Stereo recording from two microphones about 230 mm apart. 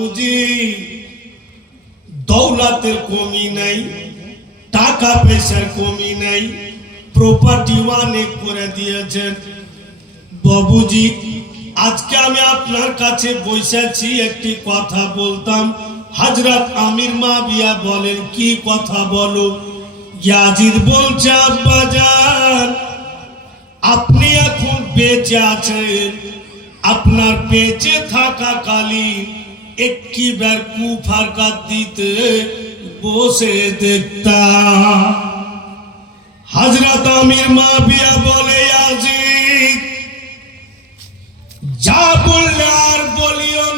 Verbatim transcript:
দৌলতের কমি নাই, টাকা পয়সার কমি নাই, প্রপার্টি অনেক করে দিয়েছেন বাবুজি। আজকে আমি আপনার কাছে বসেছি, একটি কথা বলতাম। হযরত আমির মাবিয়া বলেন, কি কথা বলো? ইয়াজিদ বলছে, আব্বাজান আপনি এখন বেঁচে আছেন, আপনার বেঁচে থাকাকালীন একবার কুফার গাদ্দিতে বসে দেখতাম। হযরত আমির মাবিয়া বলে, ইয়াজিদ যা বললে আর বলিও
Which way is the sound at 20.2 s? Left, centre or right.
Right.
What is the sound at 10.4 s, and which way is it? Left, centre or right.
Speech, right.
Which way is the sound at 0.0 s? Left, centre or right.
Right.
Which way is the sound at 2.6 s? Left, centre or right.
Right.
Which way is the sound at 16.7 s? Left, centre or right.
Right.